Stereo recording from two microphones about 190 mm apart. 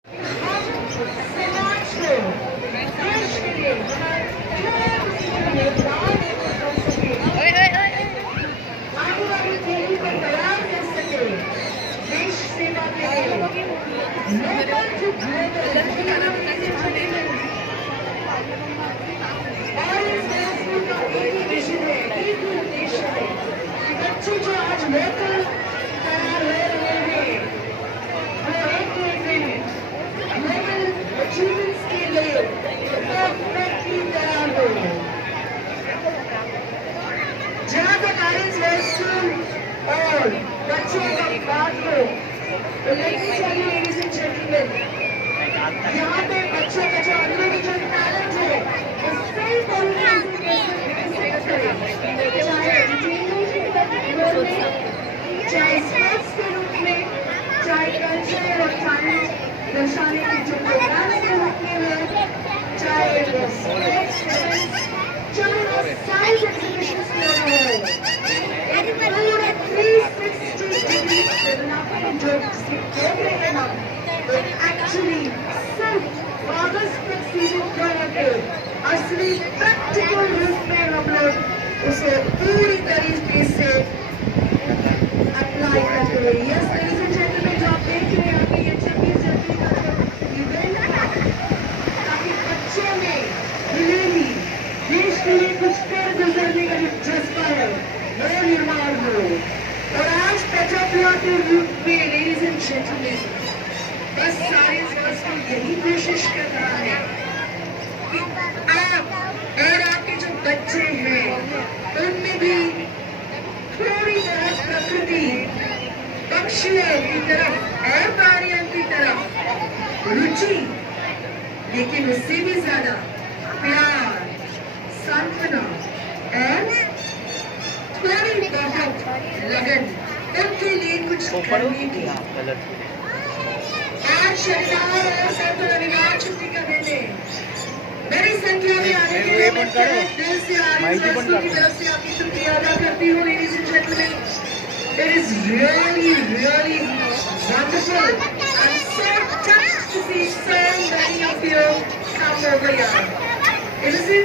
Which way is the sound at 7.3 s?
50° left (ahead or behind).